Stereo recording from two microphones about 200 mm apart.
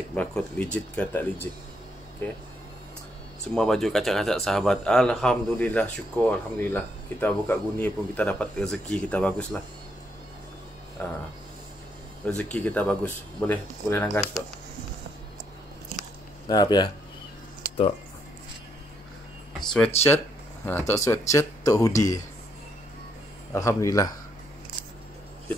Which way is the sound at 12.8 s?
5° left (ahead or behind).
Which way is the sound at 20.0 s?
10° left (ahead or behind).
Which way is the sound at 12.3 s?
5° left (ahead or behind).